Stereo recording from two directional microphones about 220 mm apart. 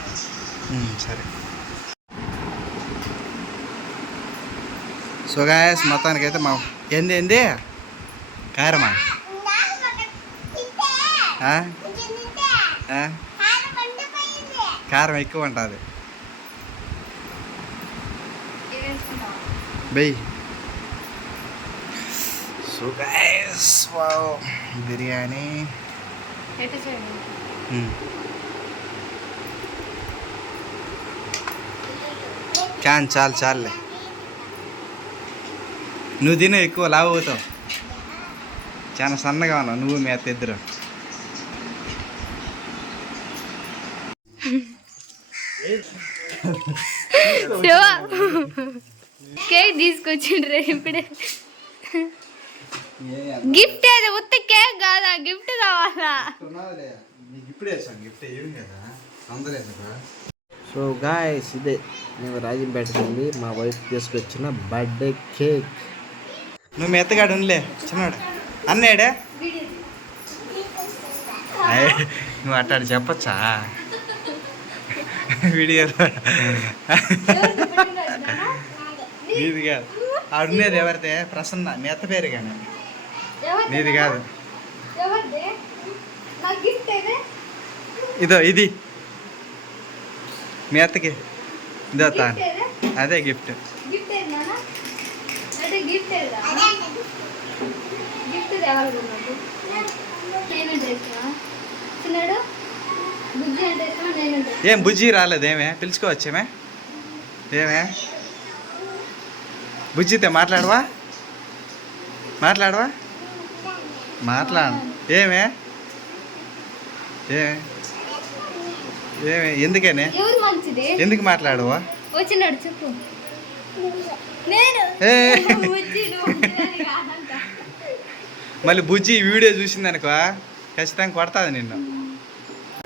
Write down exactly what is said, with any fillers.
సరే. So guys మొత్తానికి అయితే మా ఏంది ఏంది కారమా కారం ఎక్కువ ఉంటుంది బెయ్యి. సో గాయస్ వావ్ బిర్యానీ చాలు చాలు చాలులే, నువ్వు తినే ఎక్కువ లావు అవుతావు, చాలా సన్నగా ఉన్నావు నువ్వు మీ అత్త ఇద్దరు. కేక్ తీసుకొచ్చిండ్రే ఇప్పుడే, గిఫ్ట్ ఏది ఉత్త కేక్ కాదా, గిఫ్ట్ కావాలా? సో గాయ్స్ ఇదే నేను రాజంపేట వెళ్ళి మా వైఫ్ తీసుకొచ్చిన బర్త్డే కేక్. నువ్వు మెత్తగాడు ఉండలే చిన్నాడు అన్నాడే, నువ్వు అట్టాడు చెప్పచ్చా వీడియో నీది కాదు, ఆడుండేది ఎవరితే ప్రసన్న మెత్త పేరు కానీ నీది కాదు. ఇదో ఇది మీ అత్తకి ఇదో తాను అదే గిఫ్ట్. ఏం బుజ్జి రాలేదేమే, పిలుచుకోవచ్చేమే ఏమే బుజ్జితే మాట్లాడవా మాట్లాడవా మాట్లాడు ఏమే ఏమే ఏమే ఎందుకనే ఎందుకు మాట్లాడవా వచ్చినాడు చెప్పు. మళ్ళీ బుజ్జి వీడియో చూసిందనుకో ఖచ్చితంగా కొడతాది నిన్ను.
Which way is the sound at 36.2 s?
5° right (ahead or behind).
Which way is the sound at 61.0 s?
5° right (ahead or behind).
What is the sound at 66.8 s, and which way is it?
A man's voice, 5° left (ahead or behind).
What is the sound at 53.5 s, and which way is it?
A woman's voice, centre (ahead or behind).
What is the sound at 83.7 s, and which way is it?
Speech, 5° left (ahead or behind).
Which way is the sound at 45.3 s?
45° left (ahead or behind).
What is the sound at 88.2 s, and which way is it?
Speech, 10° left (ahead or behind).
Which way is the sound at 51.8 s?
5° left (ahead or behind).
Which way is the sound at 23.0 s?
5° right (ahead or behind).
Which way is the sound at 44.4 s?
Centre (ahead or behind).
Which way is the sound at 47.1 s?
5° left (ahead or behind).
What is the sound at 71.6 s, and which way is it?
Speech, 10° left (ahead or behind).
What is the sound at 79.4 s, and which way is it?
A man's voice, 5° left (ahead or behind).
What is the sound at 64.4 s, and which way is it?
A woman's voice, centre (ahead or behind).